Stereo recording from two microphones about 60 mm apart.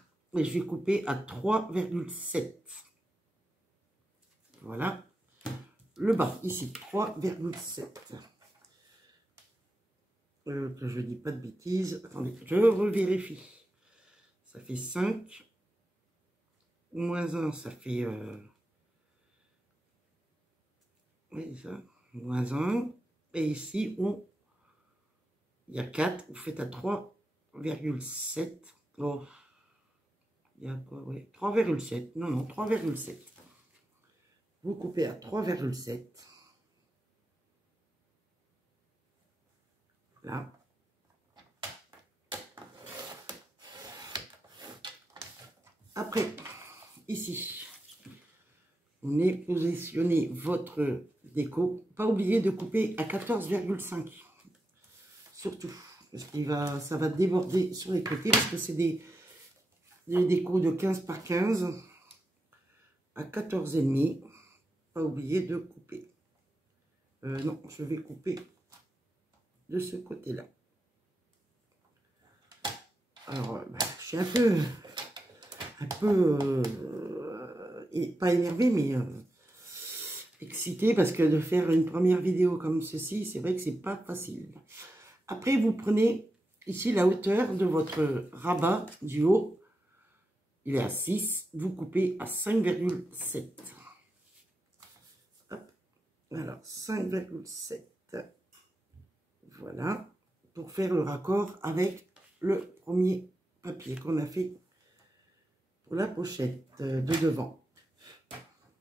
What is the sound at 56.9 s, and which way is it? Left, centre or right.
Speech, right.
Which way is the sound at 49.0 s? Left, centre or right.
Right.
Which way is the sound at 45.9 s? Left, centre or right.
Right.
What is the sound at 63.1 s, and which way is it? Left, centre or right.
Speech, right.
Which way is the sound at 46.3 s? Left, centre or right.
Right.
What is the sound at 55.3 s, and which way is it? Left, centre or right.
Speech, right.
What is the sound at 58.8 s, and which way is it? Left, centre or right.
Speech, right.